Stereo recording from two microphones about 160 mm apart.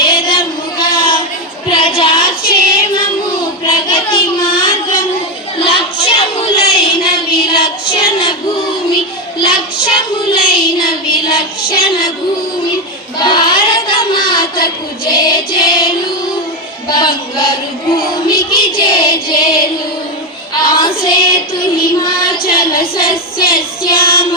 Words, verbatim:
ప్రజాక్షేమము ప్రగతి మార్గము లక్ష్యములైన విలక్షణ భూమి లక్ష్యములైన విలక్షణ భూమి భారత మాతకు జయ జయలు బంగారు భూమికి జయ జయలు ఆసేతు హిమాచల సస్య శ్యామ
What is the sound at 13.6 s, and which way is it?
Child singing, 35° left (ahead or behind).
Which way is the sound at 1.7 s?
35° left (ahead or behind).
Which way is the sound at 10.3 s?
70° left (ahead or behind).